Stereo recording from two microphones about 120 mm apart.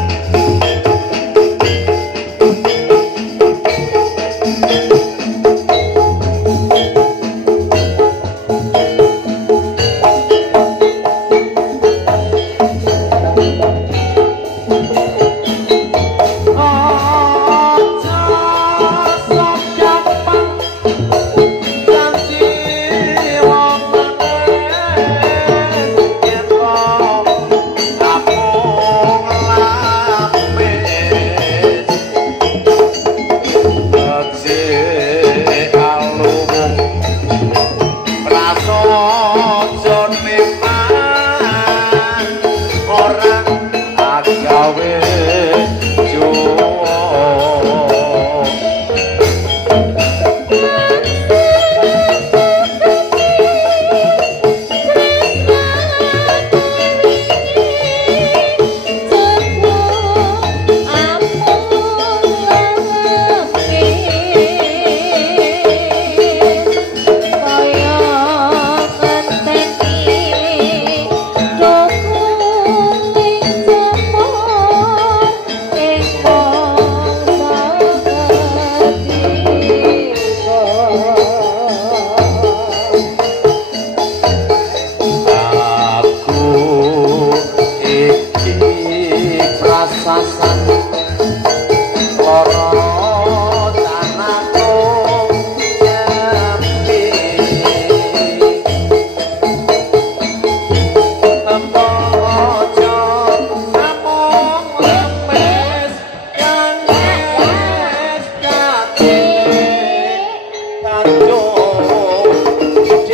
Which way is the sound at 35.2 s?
50° right (ahead or behind).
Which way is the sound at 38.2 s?
40° right (ahead or behind).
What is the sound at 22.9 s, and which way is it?
Music, 40° right (ahead or behind).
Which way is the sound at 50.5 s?
35° right (ahead or behind).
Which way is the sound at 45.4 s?
30° right (ahead or behind).